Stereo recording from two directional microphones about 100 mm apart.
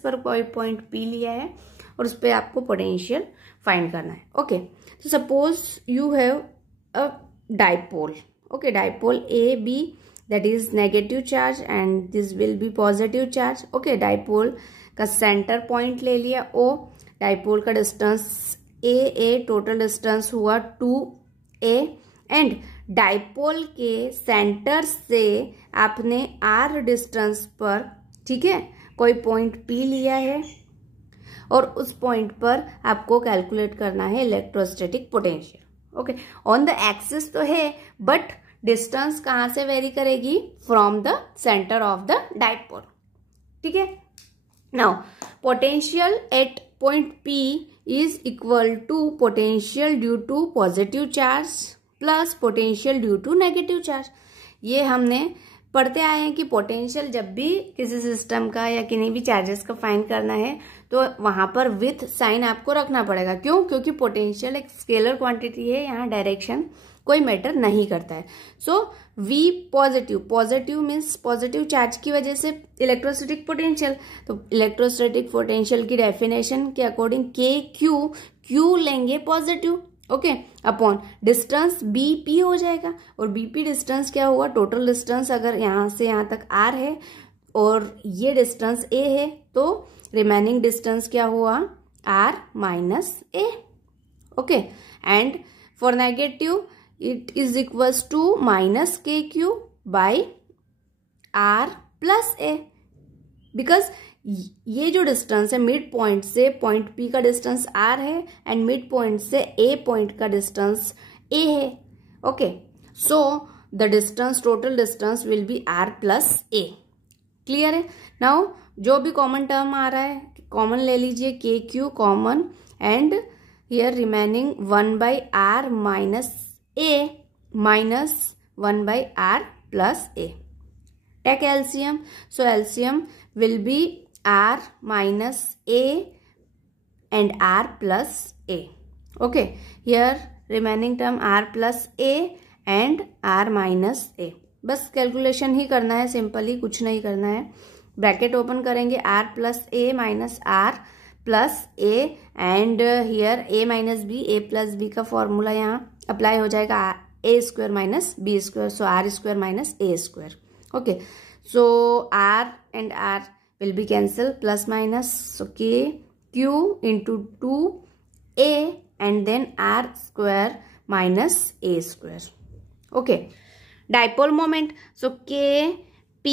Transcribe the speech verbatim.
पर कोई point P लिया है और उस पर आपको पोटेंशियल फाइंड करना है। ओके, तो suppose you have a dipole, okay, dipole A B, that is negative charge and this will be positive charge। Okay, dipole का सेंटर पॉइंट ले लिया O, डाइपोल का डिस्टेंस ए ए, टोटल डिस्टेंस हुआ to A, and dipole के centre से आपने R distance पर, ठीक है, कोई पॉइंट P लिया है और उस पॉइंट पर आपको कैलकुलेट करना है electrostatic potential. Okay, on the axis तो है बट डिस्टेंस कहाँ से वेरी करेगी, from the centre of the dipole. ठीक है, now potential at point P is equal to potential due to positive charge plus potential due to negative charge. ये हमने पढ़ते आए हैं कि पोटेंशियल जब भी किसी सिस्टम का या किन्हीं भी चार्जेस का फाइंड करना है तो वहां पर विथ साइन आपको रखना पड़ेगा। क्यों? क्योंकि पोटेंशियल एक स्केलर क्वांटिटी है, यहाँ डायरेक्शन कोई मैटर नहीं करता है। सो V positive, positive means positive charge की वजह से इलेक्ट्रोस्टैटिक पोटेंशियल। तो इलेक्ट्रोस्टैटिक पोटेंशियल की डेफिनेशन के अकॉर्डिंग के क्यू, क्यू लेंगे positive, okay, upon distance B P हो जाएगा। और बीपी डिस्टेंस क्या हुआ, टोटल डिस्टेंस अगर यहाँ से यहाँ तक आर है और ये डिस्टेंस ए है तो रिमेनिंग डिस्टेंस क्या हुआ, are minus A. Okay, and for negative it is equals to minus के Q by are plus A, because ये जो डिस्टेंस है मिड पॉइंट से पॉइंट पी का डिस्टेंस आर है एंड मिड पॉइंट से ए पॉइंट का डिस्टेंस ए है। Okay, so the distance, total distance will be are plus A. Clear है? नाउ जो भी कॉमन टर्म आ रहा है कॉमन ले लीजिए, के Q common and here remaining one by are minus A minus one by are plus A. Take LCM, so LCM will be R minus A and R plus A. Okay, here remaining term R plus A and R minus A. बस calculation ही करना है, simply कुछ नहीं करना है। Bracket open करेंगे, R plus A minus R plus A and here A minus B, A plus B का formula यहाँ अप्लाई हो जाएगा, A square minus B square, so R square minus A square. Okay, so R and R will be cancelled, plus minus, so k q into two a and then r square minus a square. Okay, dipole moment, so k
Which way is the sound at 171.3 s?
45° right (ahead or behind).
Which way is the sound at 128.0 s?
50° right (ahead or behind).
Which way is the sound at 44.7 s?
20° right (ahead or behind).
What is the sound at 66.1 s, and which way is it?
Speech, 15° right (ahead or behind).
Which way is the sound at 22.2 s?
35° right (ahead or behind).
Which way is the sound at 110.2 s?
45° right (ahead or behind).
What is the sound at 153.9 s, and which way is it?
A woman's voice, 55° right (ahead or behind).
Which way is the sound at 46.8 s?
55° right (ahead or behind).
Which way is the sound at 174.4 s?
Centre (ahead or behind).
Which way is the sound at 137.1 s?
40° right (ahead or behind).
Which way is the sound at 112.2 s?
30° right (ahead or behind).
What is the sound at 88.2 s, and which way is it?
A woman's voice, 45° right (ahead or behind).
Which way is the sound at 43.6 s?
30° right (ahead or behind).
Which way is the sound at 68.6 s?
50° right (ahead or behind).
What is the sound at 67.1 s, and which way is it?
A woman's voice, 35° right (ahead or behind).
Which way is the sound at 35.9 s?
20° right (ahead or behind).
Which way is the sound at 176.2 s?
Centre (ahead or behind).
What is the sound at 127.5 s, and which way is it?
A woman's voice, 40° right (ahead or behind).